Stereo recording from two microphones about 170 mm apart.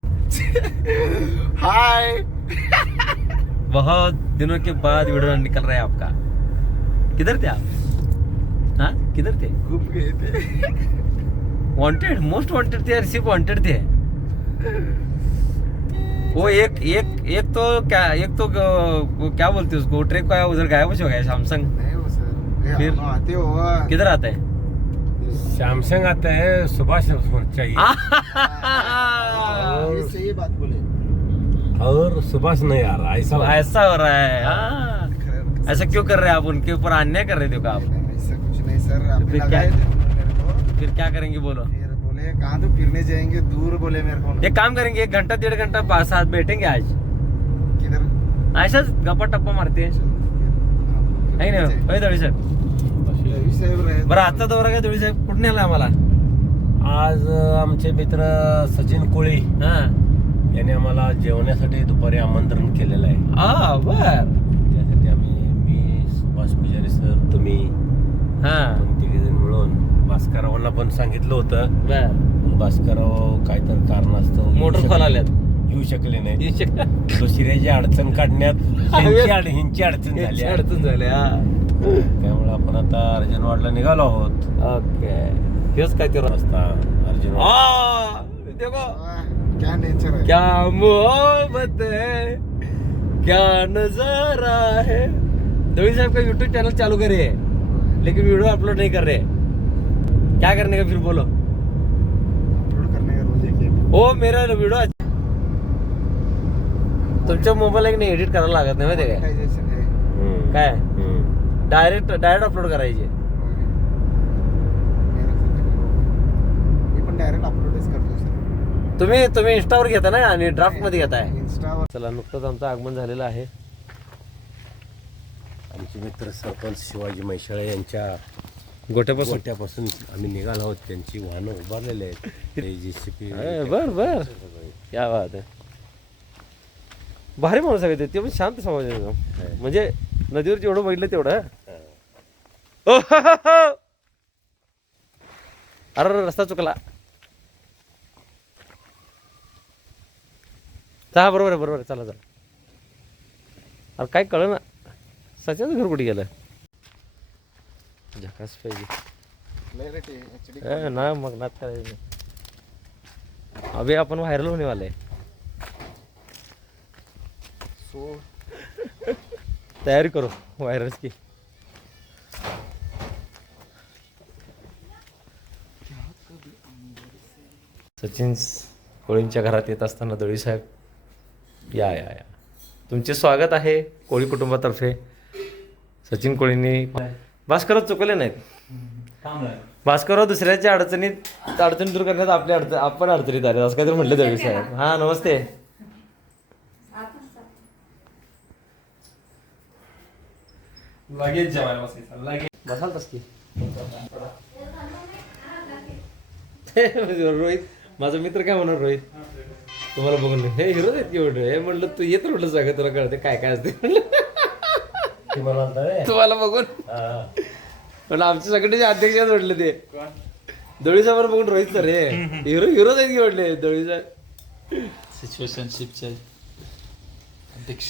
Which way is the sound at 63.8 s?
25° left (ahead or behind).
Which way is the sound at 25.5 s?
75° right (ahead or behind).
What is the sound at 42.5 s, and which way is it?
Speech, 10° right (ahead or behind).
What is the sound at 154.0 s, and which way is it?
Speech, 5° left (ahead or behind).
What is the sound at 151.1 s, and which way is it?
Speech, centre (ahead or behind).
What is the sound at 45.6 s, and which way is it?
Speech, 10° right (ahead or behind).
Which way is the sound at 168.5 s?
10° right (ahead or behind).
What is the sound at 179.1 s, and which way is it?
Speech, 5° left (ahead or behind).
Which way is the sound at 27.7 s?
Centre (ahead or behind).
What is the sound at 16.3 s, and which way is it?
Speech, centre (ahead or behind).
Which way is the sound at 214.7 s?
20° right (ahead or behind).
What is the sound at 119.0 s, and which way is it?
Speech, centre (ahead or behind).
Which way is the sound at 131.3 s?
50° left (ahead or behind).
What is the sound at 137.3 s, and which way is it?
Speech, 5° right (ahead or behind).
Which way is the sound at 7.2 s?
5° left (ahead or behind).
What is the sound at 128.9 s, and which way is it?
Speech, 85° left.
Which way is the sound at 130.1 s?
80° left.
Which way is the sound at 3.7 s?
Centre (ahead or behind).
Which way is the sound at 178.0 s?
10° left (ahead or behind).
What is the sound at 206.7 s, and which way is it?
Speech, 45° right (ahead or behind).